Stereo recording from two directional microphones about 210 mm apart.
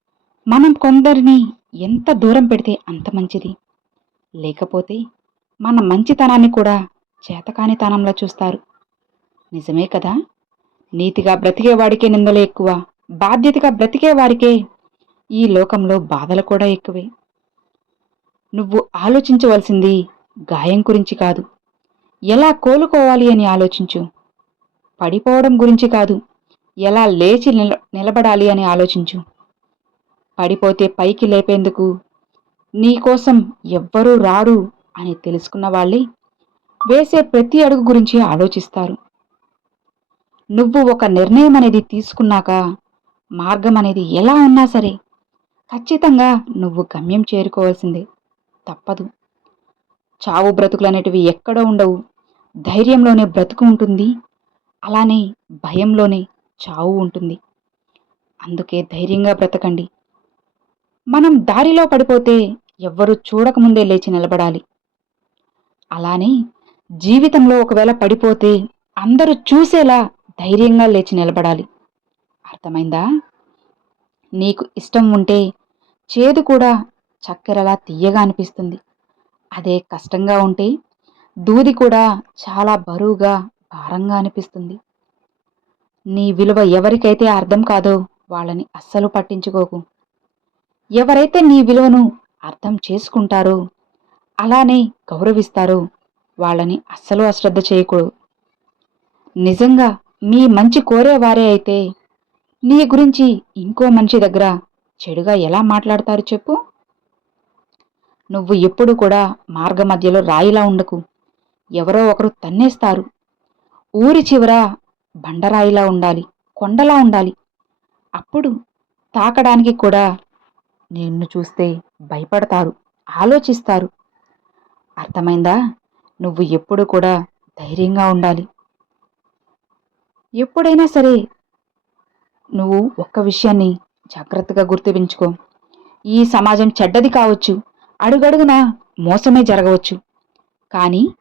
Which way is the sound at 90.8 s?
25° right (ahead or behind).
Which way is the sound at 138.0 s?
45° right (ahead or behind).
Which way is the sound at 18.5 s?
30° right (ahead or behind).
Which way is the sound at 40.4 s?
25° right (ahead or behind).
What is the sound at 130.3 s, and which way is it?
Speech, 30° right (ahead or behind).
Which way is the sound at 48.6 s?
30° right (ahead or behind).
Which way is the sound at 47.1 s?
30° right (ahead or behind).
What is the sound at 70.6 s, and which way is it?
Speech, 25° right (ahead or behind).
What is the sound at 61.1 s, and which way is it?
A woman's voice, 30° right (ahead or behind).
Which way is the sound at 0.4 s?
30° right (ahead or behind).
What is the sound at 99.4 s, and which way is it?
Speech, 30° right (ahead or behind).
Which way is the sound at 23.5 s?
30° right (ahead or behind).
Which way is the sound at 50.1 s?
25° right (ahead or behind).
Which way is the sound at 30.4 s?
30° right (ahead or behind).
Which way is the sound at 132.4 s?
30° right (ahead or behind).